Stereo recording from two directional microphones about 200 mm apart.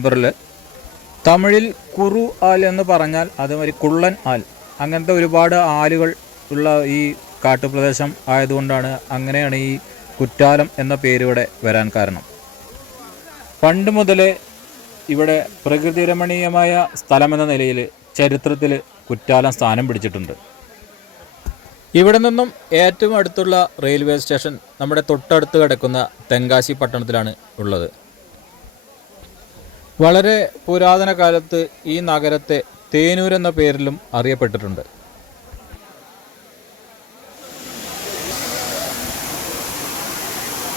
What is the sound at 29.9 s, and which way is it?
A man's voice, 25° left (ahead or behind).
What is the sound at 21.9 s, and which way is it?
A man's voice, 30° left (ahead or behind).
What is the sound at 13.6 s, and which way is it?
Speech, 20° left (ahead or behind).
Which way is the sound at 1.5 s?
20° left (ahead or behind).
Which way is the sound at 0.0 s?
20° left (ahead or behind).